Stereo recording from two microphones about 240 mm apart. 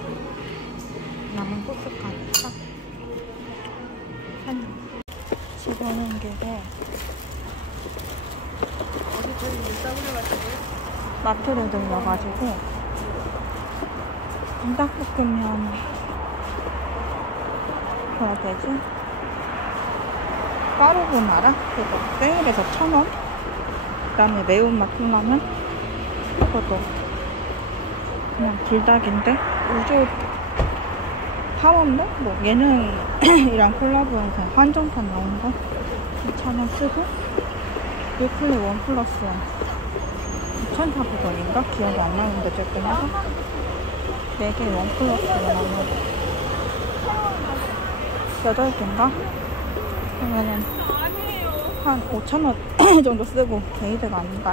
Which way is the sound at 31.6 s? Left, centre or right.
Right.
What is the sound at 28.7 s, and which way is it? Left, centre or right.
Speech, right.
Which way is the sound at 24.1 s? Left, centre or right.
Right.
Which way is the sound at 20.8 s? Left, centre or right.
Right.